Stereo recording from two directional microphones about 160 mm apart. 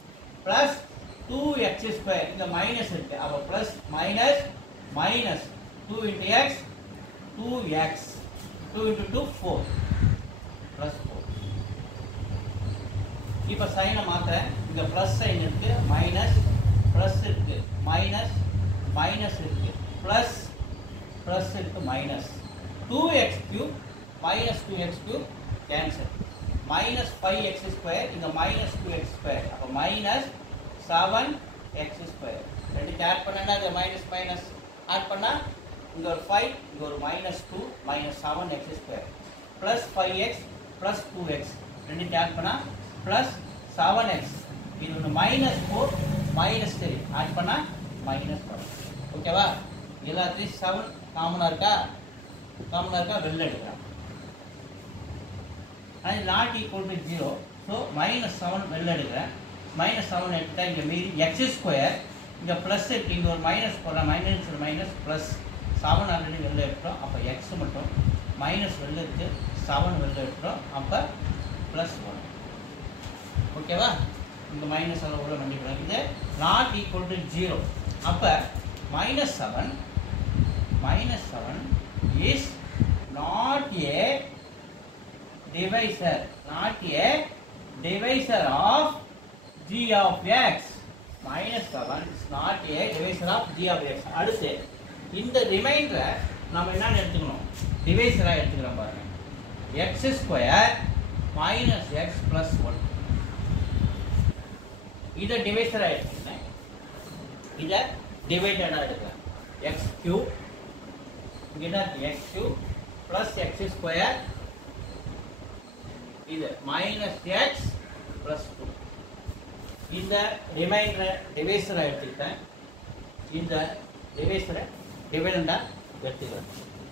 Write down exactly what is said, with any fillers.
plus two x square இந்த minus இருக்கு அப்ப plus minus minus two into x two x two into two four plus four இப்ப சைனை மாத்துறேன் இங்க plus sign இருக்கு minus plus இருக்கு minus minus இருக்கு plus plus இருக்கு minus two x cube minus two x cube cancel minus five x square இங்க minus two x square அப்ப minus seven x square ரெண்டு ஆட் பண்ணனா அது minus minus ஆட் பண்ணா இங்க ஒரு five இங்க ஒரு minus two minus seven x square plus five x plus two x ரெண்டு ஆட் பண்ணா plus seven x இது வந்து minus four minus three add பண்ணா minus one ஓகேவா எல்லாத்தையும் seven காமனா இருக்கா காமனா இருக்கா வெளில எடுக்கலாம் அது not equal to zero so minus seven வெளில எடுக்கிறேன் minus seven எடுத்தா இங்க மீதி x square இங்க plus இருக்கு இங்க ஒரு minus போறா minus minus plus seven already வெளில எடுத்தோம் அப்ப x மட்டும் minus வெளில இருக்கு seven வெளில எடுத்தோம் அப்ப plus one ஓகேவா இந்த மைனஸ் அத உள்ள மல்டிப்ளை இது not equal to zero அப்ப minus seven minus seven is not a divisor not a divisor of g of x minus seven is not a divisor of g of x அடுத்து இந்த ரிமைண்டரை நாம என்ன எடுத்துக்கணும் டிவைசரா எடுத்துக்கறோம் பாருங்க x square minus x plus one இத டிவைசரா எடுத்துக்கறேன் இத டிவைடடா எடுக்கறேன் x cube இங்க x cube plus x square இது minus x plus two இந்த ரிமைண்டர் டிவைசரா எடுத்துக்கிட்டேன் இந்த டிவைசரை டிவைடண்டா எடுத்துக்கிறேன்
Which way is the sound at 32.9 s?
25° left (ahead or behind).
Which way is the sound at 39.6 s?
15° left (ahead or behind).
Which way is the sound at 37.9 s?
20° left (ahead or behind).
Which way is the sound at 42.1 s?
15° left (ahead or behind).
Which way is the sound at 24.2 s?
25° left (ahead or behind).